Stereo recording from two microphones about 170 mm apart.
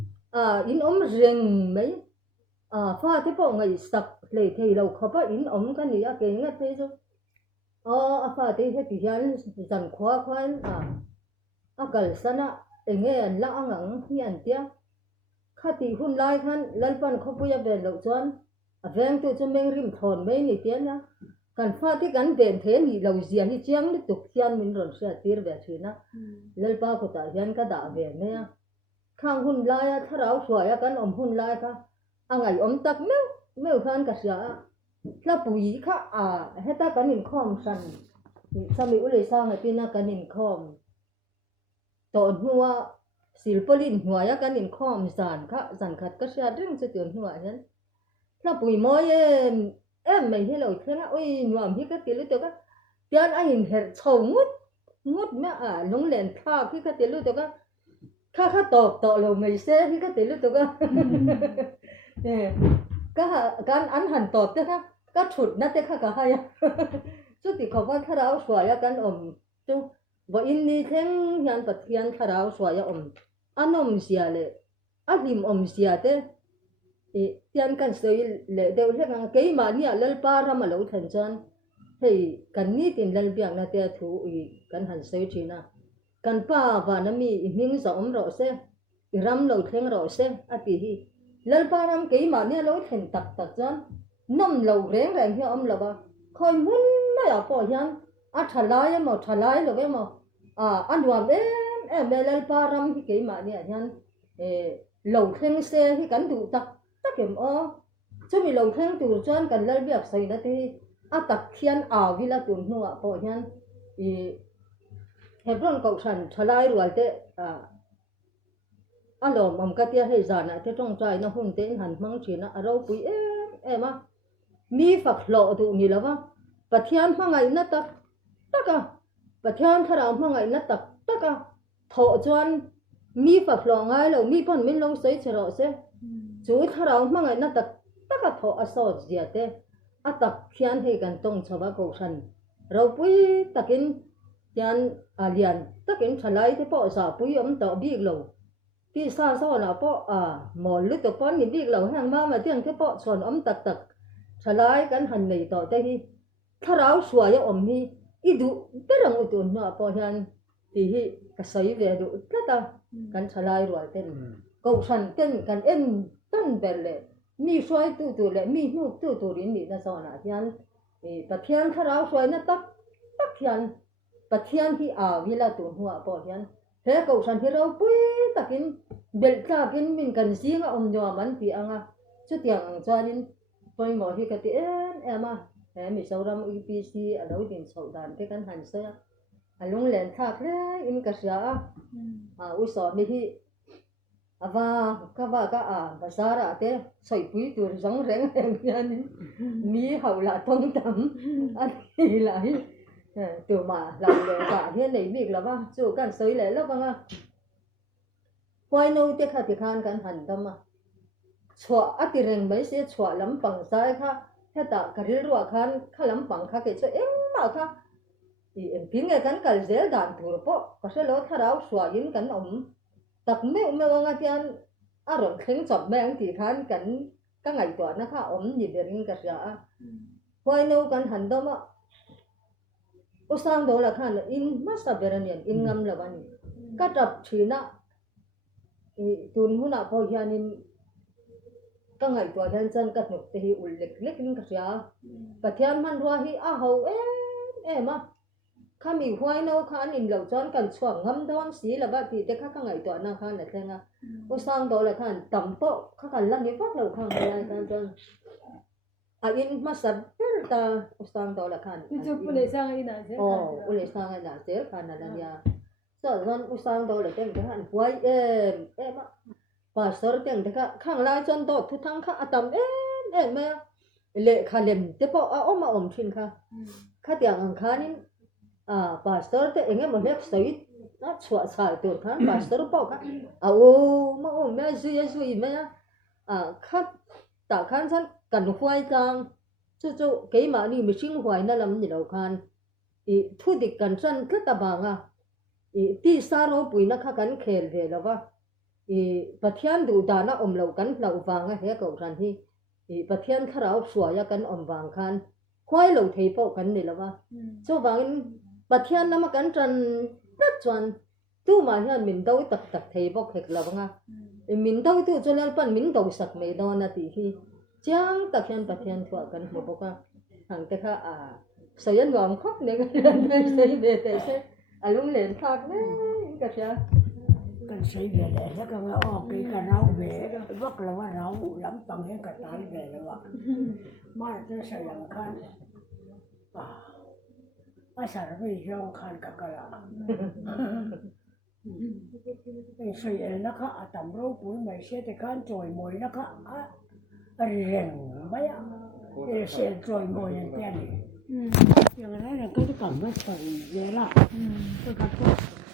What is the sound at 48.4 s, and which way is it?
A woman's voice, 30° right (ahead or behind).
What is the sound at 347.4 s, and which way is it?
Speech, 20° left (ahead or behind).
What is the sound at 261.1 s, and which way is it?
Speech, 25° right (ahead or behind).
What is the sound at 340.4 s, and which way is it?
Speech, 20° left (ahead or behind).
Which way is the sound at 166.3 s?
25° right (ahead or behind).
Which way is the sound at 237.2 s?
30° right (ahead or behind).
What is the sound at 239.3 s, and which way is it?
A woman's voice, 30° right (ahead or behind).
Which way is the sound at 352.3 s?
30° left (ahead or behind).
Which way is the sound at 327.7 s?
30° left (ahead or behind).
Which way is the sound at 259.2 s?
30° right (ahead or behind).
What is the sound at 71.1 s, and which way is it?
A woman's voice, 30° right (ahead or behind).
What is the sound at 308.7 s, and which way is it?
A woman's voice, 30° right (ahead or behind).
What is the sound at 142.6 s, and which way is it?
A woman's voice, 30° right (ahead or behind).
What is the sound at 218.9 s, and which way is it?
A woman's voice, 30° right (ahead or behind).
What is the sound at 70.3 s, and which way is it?
A woman's voice, 30° right (ahead or behind).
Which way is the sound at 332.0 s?
15° left (ahead or behind).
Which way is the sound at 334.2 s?
20° left (ahead or behind).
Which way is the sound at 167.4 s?
25° right (ahead or behind).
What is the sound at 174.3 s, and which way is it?
A woman's voice, 25° right (ahead or behind).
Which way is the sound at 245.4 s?
30° right (ahead or behind).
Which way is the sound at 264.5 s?
25° right (ahead or behind).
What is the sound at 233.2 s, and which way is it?
A woman's voice, 30° right (ahead or behind).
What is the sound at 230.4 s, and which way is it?
A woman's voice, 30° right (ahead or behind).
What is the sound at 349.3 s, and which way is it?
Speech, 20° left (ahead or behind).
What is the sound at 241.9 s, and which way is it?
A woman's voice, 30° right (ahead or behind).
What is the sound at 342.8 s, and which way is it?
Speech, 20° left (ahead or behind).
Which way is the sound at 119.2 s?
30° right (ahead or behind).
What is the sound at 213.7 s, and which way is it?
A woman's voice, 25° right (ahead or behind).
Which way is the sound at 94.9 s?
25° right (ahead or behind).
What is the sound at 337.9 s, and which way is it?
Speech, 20° left (ahead or behind).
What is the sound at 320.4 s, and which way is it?
A woman's voice, 30° right (ahead or behind).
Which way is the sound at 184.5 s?
25° right (ahead or behind).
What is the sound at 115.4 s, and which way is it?
A woman's voice, 25° right (ahead or behind).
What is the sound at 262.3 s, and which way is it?
A woman's voice, 35° left (ahead or behind).